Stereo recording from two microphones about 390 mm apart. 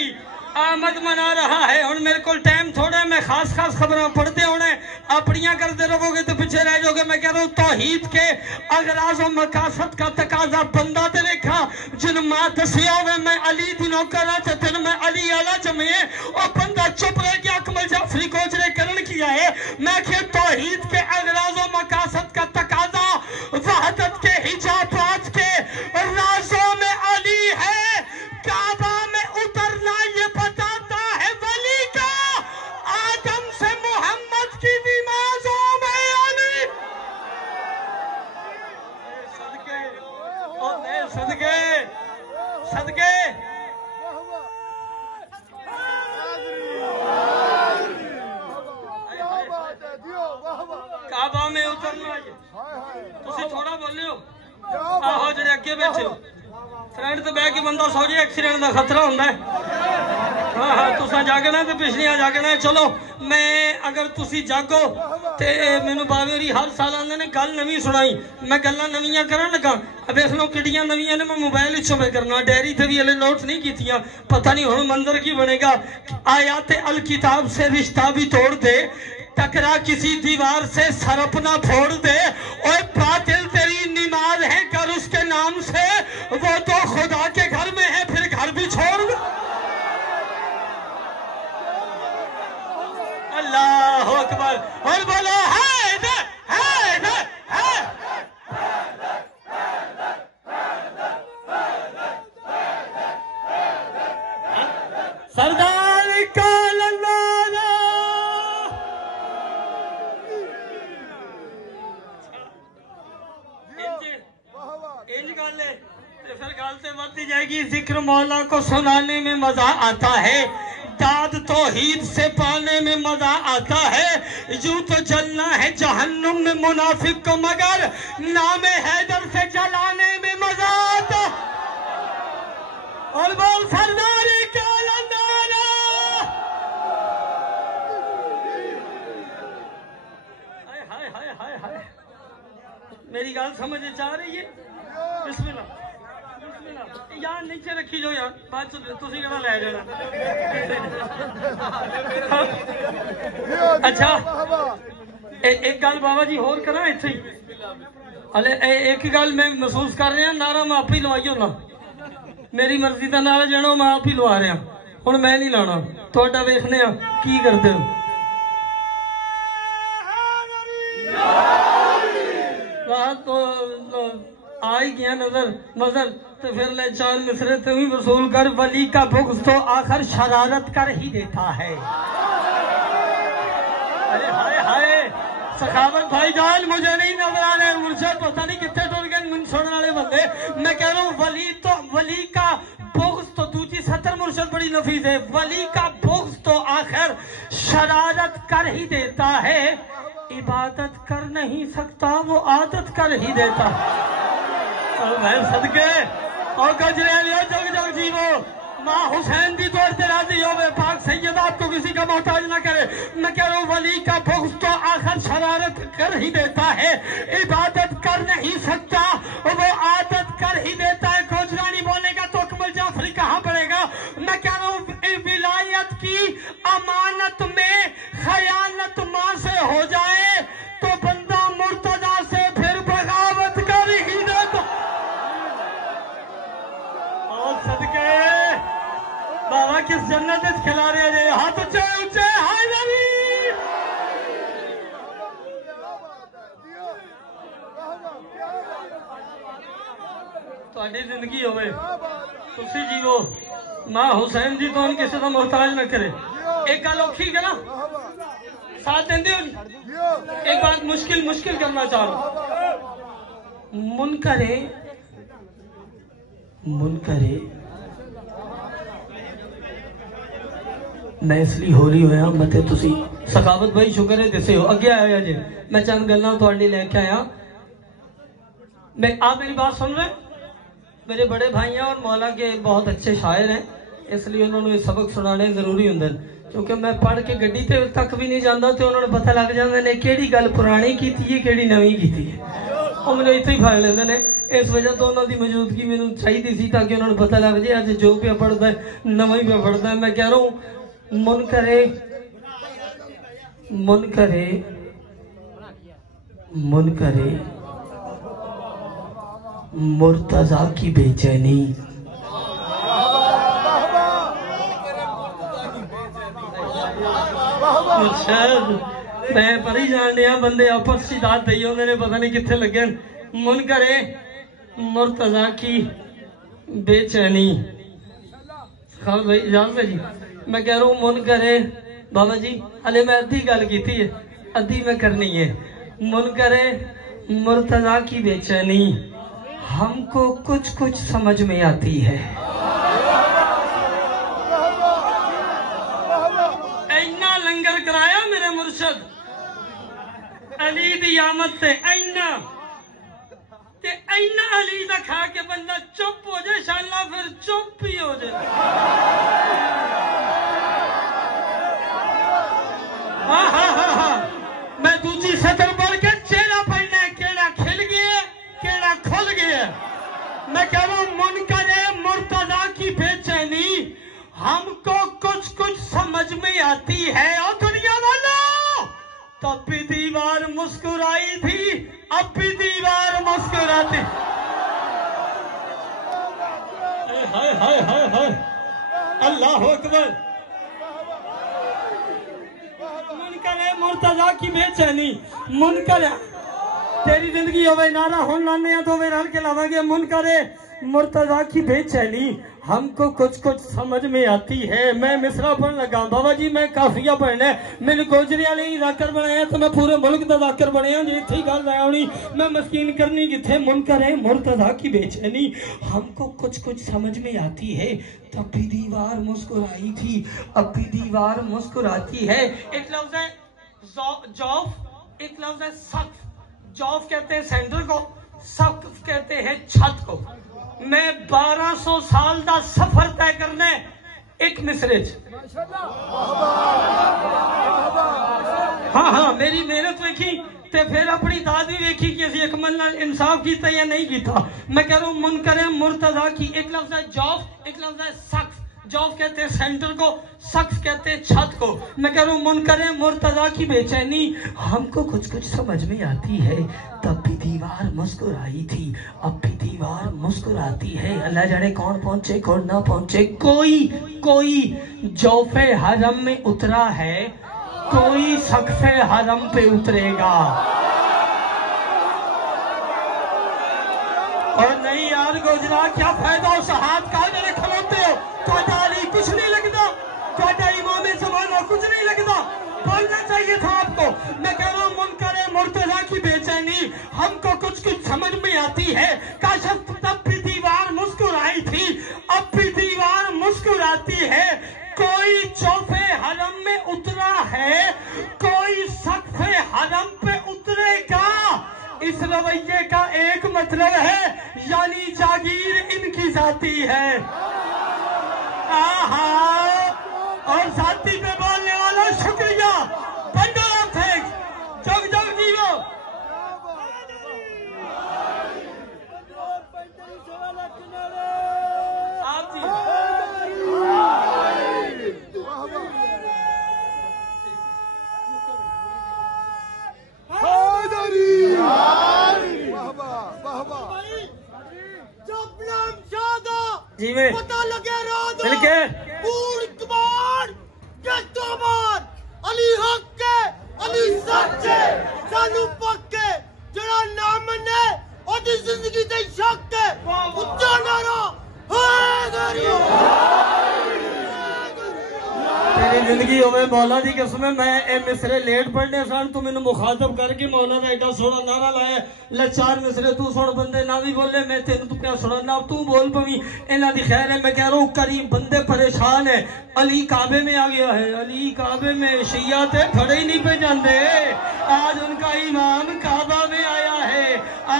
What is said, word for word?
आमद मना रहा है। हुण मेरे को टाइम थोड़ा, मैं खास खास खबरां पढ़ते होने, अपनियां करते रहोगे तो पीछे रह जाओगे। मैं कह रहा हूँ तौहीद के अगराज़ और मकासद का तकाजा बंदा ते देखा जिन मां दसिया होवे मैं अली दी नौकर हां ते तेन मैं अली आला जमे और बंदा चुप रह गया। अकमल जाफरी कोच ने करण किया है। मैं क्या तौहीद के अगराज़ और मकासद का तकाजा वहदत के हिजाबात के राज़ों में अली है। काबा में उतरना ये बताता है वली का, आदम से मोहम्मद की नमाज़ों में अली। सदके ओ सदके सदके काबा में उतरना ये तुसी थोड़ा बोले हो। आहो जेड़े अगे बैठे हो फ्रंट ते बह के बंदा सो जाए, एक्सीडेंट का खतरा होंदा है। हाँ हाँ तुसा जागना तो पिछलियां जागना। चलो मैं अगर तुसी जागो तो मैनू बावे होरी हर साल आंदे ने गल नवीं सुनाई, मैं गल्लां नवीं करन लगा। वेख लो किड्डियां नवीं ने, मैं मोबाइल विचों मैं करना, डायरी ते भी हले नोट नहीं कीतियां। पता नहीं हुण मंजर की बनेगा। आयात अल किताब से रिश्ता भी तोड़ दे, टकरा किसी दीवार से सर अपना फोड़ दे। और बातिल तेरी नमाज है कर उसके नाम से, वो तो खुदा के घर में है फिर घर भी छोड़ दे। अल्लाह अकबर। और बोलो हैदर हैदर हैदर। सरदार का फिर गल से बढ़ती जाएगी। जिक्र मौला को सुनाने में मजा आता है, दाद तौहीद से पाने में मजा आता है। यूं तो जलना है जहन्नुम में मुनाफिक को, मगर नाम हैदर से जलाने में मजा आता। और बोल सरदारी का नारा। हाय हाय हाय हाय हाय। मेरी गल समझ आ रही है? बिस्मिल्लाह यार नीचे रखी जो यार, बाद तुसी कहना ले जाना। अच्छा एक गल बाबा जी होर करा इत्थे ही। हले एक गल मैं महसूस कर रहा, नारा मैं आप ही लवाई होना। मेरी मर्जी का नाल जाना मैं आप ही लवा रहा हुण मैं नहीं लाना थोड़ा वेखने की करते हो तो आ ही गया नजर नजर तो फिर ले चार मिसरे तो भी वसूल कर वली का बुग़्ज़ तो आखिर शरारत कर ही देता है। अरे हाय हाय सखावत भाईजान मुझे नहीं नजर आ रहे मुर्शद पता नहीं कितने टूट गए मुझे छोड़ने वाले बंदे मैं कह रहा हूँ वली तो वली का बुग़्ज़ तो दूसरी सत्तर मुर्शद बड़ी नफीस है वली का बुग़्ज़ तो आखिर शरारत कर ही देता है इबादत कर नहीं सकता वो आदत कर ही देता मैं सदके और गजरे लिया जग जग जीवो माँ हुसैन दी तौर से राजी हो पाक सैयद आपको किसी का मोहताज ना करे मैं कह रहा हूँ वली का बुग़्ज़ तो आखिर शरारत कर ही देता है इबादत कर नहीं सकता वो आदत कर ही देता है खोजरानी बोलेगा तो अकमल जाफरी कहाँ पड़ेगा मैं कह रहा हूँ विलायत की अमानत में खयानत माँ से हो जाए तो बंदा मुर्तजा से फिर बगावत कर ही देता और सदके बाबा किस जन्नत खिला रहे हैं हाथ ऊंचे ऊंचे हाय नबी तुहाडी जिंदगी होवे तुसी जीवो मां हुसैन जी तो किसी का मोहताज न करे एक गल औखी है ना साथ देंदे हो एक बात मुश्किल मुश्किल करना चाहो मुनकरे मुनकरे मैं इसलिए हो रही होया मते तुसी सखावत भाई शुक्र है दसे हो अगे आया जे मैं चंद गल्लां तुहाडे लेके आया मैं आप मेरी बात सुन रहे मेरे बड़े भाई हैं और मौला के बहुत अच्छे शायर हैं इसलिए उन्होंने सबक सुनाने जरूरी होंगे क्योंकि मैं पढ़ के गड्डी तक भी नहीं जाता तो उन्होंने पता लग जाता ने केड़ी गल पुरानी की है केड़ी नवी की है वो मैंने इतने ही फड़ लेंगे ने इस वजह तो उन्होंने मौजूदगी मैंने चाहिए सी ताकि उन्होंने पता लग जाए अज जो पे पढ़ता है नवा ही पे पढ़ता है मैं कह रहा हूँ मुनकरे मुनकरे मुनकरे मुर्तजा की बेचैनी, मैं परी जाने बंदे आपस की दात दई होंगे ने पता नहीं कितने लगे। मुनकरे मुर्तजा की बेचैनी। खाल भाई इजाजत है जी, मैं कह रहा हूँ मुनकरे बाबा जी हले मैं अद्धी गल की थी, अद्धी में करनी है। मुनकरे मुर्तजा की बेचैनी हमको कुछ कुछ समझ में आती है। इन्ना लंगर कराया मेरे मुर्शद अली दी आमद से, इन्ना ते इन्ना अली दा खा के बंदा चुप हो जाए शाला फिर चुप ही हो जाए। हाँ हाँ हाँ हाँ मैं दूसरी सतर बोल के चेहरा पढ़ना है, केड़ा खिल गया केड़ा खुल गया। मैं कह रहा हूँ मुनकरे मुर्तजा की बेचैनी हमको कुछ कुछ समझ में आती है। और दुनिया वालों तब भी दीवार मुस्कुराई थी, अब भी दीवार मुस्कुराती। हाय हाय हाय हाय अल्लाह अकबर। मुनकरे मुर्तजा की बेचैनी। मुनकर तेरी जिंदगी होवे नारा होन लाने तो वे रल के लावांगे। मुनकरे मुर्तजा की बेचैनी हमको कुछ कुछ समझ में आती है। मैं मिसरा पढ़ लगा बाबा जी, मैं काफिया पढ़ना है। मैंने गोजरी वाले जाकर बनाया तो मैं पूरे मुल्क का जाकर बनया जी। इतनी गल आनी मैं मस्कीन करनी किथे। मुनकरे मुर्तजा की बेचैनी हमको कुछ कुछ समझ में आती है। तब भी दीवार मुस्कुराई थी, अब भी दीवार मुस्कुराती है। एक लफ्ज है जौफ, एक लफ्ज है सख्त। जौफ कहते हैं सेंटर को, सख्त कहते हैं छत को। मैं बारह सौ साल का सफर तय करना है एक मिसरे च। हाँ हाँ मेरी मेहनत वेखी ते फिर अपनी दाद भी वेखी कि असं एक मन इंसाफ किया या नहीं किया। मैं कह रहा हूँ मुनकरे मुर्तजा की एक लफ्ज है जौफ, एक लफ्ज है सख्त। जौफ कहते हैं सेंटर को, सख्त कहते हैं छत को। मैं कह रहा हूँ मुनकरे मुर्तजा की बेचैनी हमको कुछ कुछ समझ में आती है। तब भी दीवार मुस्कुराई थी, अब भी दीवार मुस्कुराती है। अल्लाह जाने कौन पहुंचे कौन ना पहुंचे। कोई कोई जौफे हरम में उतरा है, कोई सख्फे हरम पे उतरेगा। और नहीं यार गोजरा क्या फायदा उस हाथ का जरा खलोते हो, तो कुछ नहीं लगता, तो इमाम ज़माना कुछ नहीं लगता। बोलना चाहिए था आपको। मैं कह रहा हूँ मुनकरे मुर्तजा की बेचैनी हमको कुछ कुछ समझ में आती है। काशफ तब भी दीवार मुस्कुराई थी, अब भी दीवार मुस्कुराती है। कोई चौफे हरम में उतरा है, कोई सख्फे हरम पे उतरेगा। इस रवैये का एक मतलब है यानी जागीर इनकी जाती है। आहा और जाति पे बोलने वाला शुक्रिया। बंदो जग जग जीवो। आप जी जी में पता लगे रात अली हक के अली सच्चे सानू पक्के जड़ा नाम ने ओदी जिंदगी ते शक है। उच्चा नारा तेरी जिंदगी होवे मौला दी कसम है। मैं ए मिसरे लेट पढ़ने सन तू मैनू मुखातब करके मौला का एडा सोहना नारा लाया ले चार मिसरे तू सुन बंदे ना भी बोले मैं तेन तू क्या सुनाना तू बोल पवी इन्हां दी खैर है। मैं कह रहा हूँ करीम बंदे परेशान है। अली काबे में आ गया है, अली काबे में शिया थे खड़े ही नहीं पे जाते। आज उनका इमाम काबा में आया है।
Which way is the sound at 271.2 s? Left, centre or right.
Centre.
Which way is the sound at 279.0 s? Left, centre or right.
Centre.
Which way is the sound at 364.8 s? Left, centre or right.
Centre.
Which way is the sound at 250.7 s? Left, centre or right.
Centre.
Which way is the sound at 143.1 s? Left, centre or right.
Centre.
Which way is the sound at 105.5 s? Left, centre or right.
Centre.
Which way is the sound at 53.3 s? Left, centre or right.
Centre.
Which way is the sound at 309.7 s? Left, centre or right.
Centre.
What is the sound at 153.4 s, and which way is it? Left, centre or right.
A man's voice, centre.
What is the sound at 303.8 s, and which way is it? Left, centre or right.
A man's voice, centre.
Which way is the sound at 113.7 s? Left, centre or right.
Centre.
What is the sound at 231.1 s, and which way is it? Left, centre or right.
Music, centre.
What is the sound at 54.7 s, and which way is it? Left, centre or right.
A man's voice, centre.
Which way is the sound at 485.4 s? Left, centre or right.
Centre.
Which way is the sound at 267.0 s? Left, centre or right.
Centre.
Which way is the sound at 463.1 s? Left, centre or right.
Centre.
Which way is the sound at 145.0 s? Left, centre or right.
Centre.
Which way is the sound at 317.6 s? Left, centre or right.
Centre.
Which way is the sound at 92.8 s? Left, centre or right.
Centre.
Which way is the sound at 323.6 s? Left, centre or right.
Centre.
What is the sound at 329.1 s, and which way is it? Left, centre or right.
A man's voice, centre.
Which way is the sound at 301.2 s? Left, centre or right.
Centre.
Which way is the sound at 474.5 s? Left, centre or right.
Centre.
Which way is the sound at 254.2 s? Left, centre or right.
Centre.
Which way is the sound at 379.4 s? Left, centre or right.
Centre.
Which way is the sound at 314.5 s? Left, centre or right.
Centre.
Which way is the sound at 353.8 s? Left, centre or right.
Centre.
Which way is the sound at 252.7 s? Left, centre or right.
Centre.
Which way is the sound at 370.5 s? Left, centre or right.
Centre.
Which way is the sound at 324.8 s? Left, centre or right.
Centre.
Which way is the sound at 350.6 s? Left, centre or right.
Centre.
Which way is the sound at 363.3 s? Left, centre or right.
Centre.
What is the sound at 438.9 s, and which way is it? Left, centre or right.
Speech, centre.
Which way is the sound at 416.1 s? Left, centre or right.
Centre.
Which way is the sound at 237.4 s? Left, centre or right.
Centre.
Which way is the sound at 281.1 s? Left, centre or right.
Centre.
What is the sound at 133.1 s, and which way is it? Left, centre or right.
Music, centre.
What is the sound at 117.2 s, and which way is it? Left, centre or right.
Speech, centre.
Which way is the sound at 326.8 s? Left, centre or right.
Centre.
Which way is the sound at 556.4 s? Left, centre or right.
Centre.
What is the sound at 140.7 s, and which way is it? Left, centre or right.
Snicker, centre.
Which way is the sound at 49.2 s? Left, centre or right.
Centre.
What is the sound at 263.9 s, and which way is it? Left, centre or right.
A man's voice, centre.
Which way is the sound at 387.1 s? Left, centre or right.
Centre.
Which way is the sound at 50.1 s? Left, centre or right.
Centre.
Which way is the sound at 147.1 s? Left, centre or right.
Centre.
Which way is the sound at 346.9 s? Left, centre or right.
Centre.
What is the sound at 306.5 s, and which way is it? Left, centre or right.
A man's voice, centre.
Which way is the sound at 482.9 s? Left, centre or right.
Centre.